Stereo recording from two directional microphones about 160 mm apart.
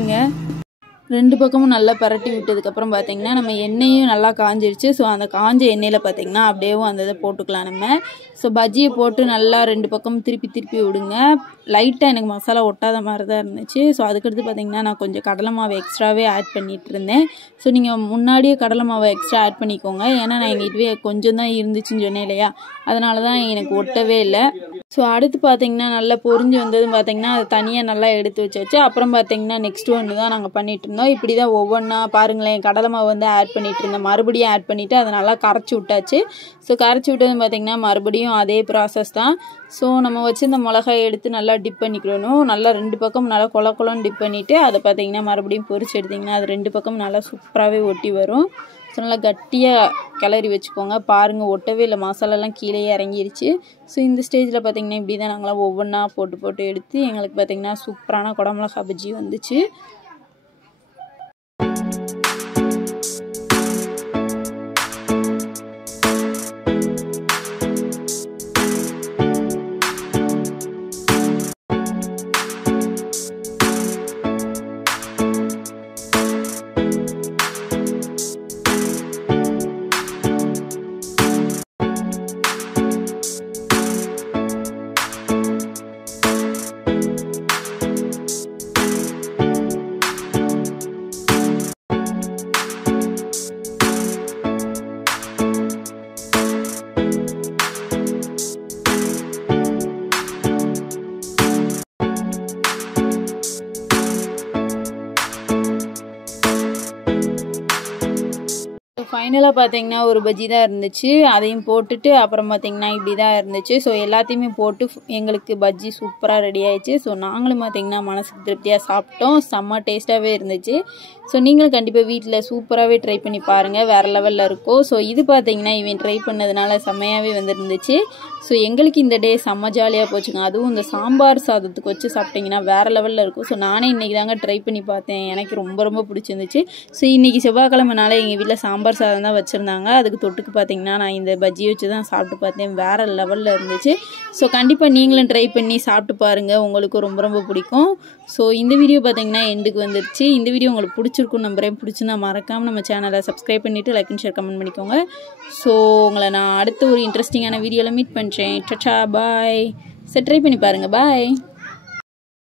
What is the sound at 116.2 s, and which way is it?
A woman's voice, 35° left (ahead or behind).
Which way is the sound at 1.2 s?
30° left (ahead or behind).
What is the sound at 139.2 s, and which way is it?
Speech, 45° left (ahead or behind).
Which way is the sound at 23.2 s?
40° left (ahead or behind).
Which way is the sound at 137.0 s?
55° left (ahead or behind).